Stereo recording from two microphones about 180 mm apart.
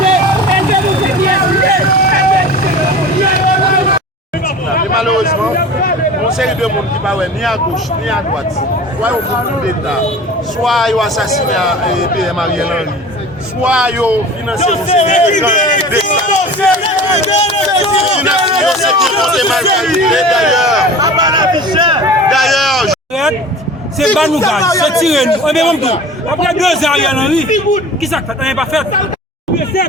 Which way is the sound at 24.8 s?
Centre (ahead or behind).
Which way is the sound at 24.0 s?
Centre (ahead or behind).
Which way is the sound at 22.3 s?
Centre (ahead or behind).